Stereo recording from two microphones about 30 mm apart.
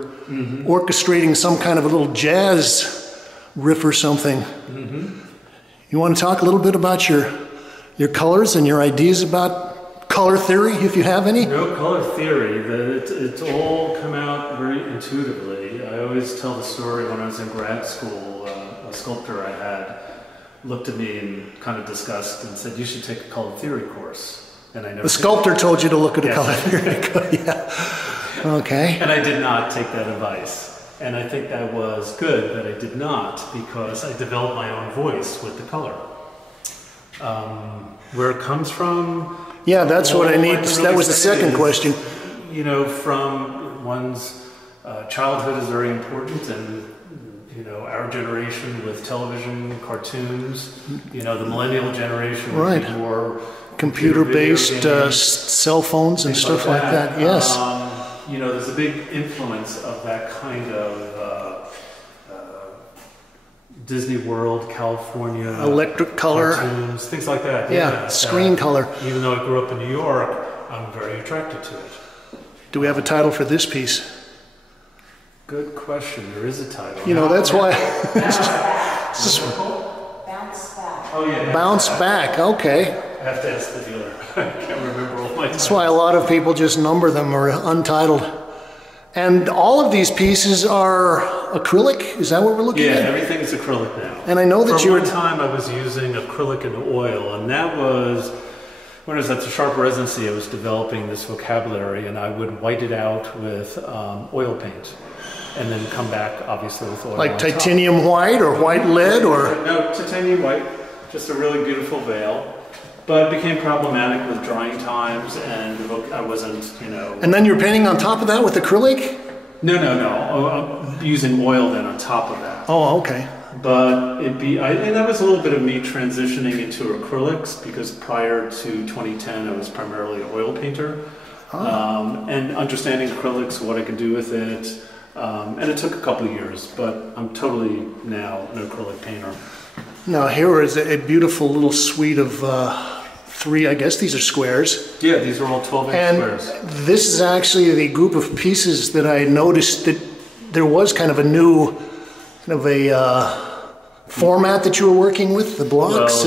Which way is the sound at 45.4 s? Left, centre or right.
Left.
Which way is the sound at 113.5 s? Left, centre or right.
Centre.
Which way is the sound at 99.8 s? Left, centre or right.
Left.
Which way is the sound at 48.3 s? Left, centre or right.
Centre.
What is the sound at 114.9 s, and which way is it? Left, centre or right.
Speech, centre.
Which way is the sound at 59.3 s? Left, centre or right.
Centre.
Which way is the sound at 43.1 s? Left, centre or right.
Centre.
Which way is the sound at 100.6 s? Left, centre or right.
Centre.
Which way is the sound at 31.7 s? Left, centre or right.
Centre.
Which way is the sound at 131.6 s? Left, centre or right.
Centre.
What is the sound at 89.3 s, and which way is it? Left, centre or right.
A man's voice, centre.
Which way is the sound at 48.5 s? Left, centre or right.
Centre.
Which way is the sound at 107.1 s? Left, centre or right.
Centre.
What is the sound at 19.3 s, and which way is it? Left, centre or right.
Speech, centre.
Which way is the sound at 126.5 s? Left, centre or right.
Centre.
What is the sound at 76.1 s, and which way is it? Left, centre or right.
Speech, centre.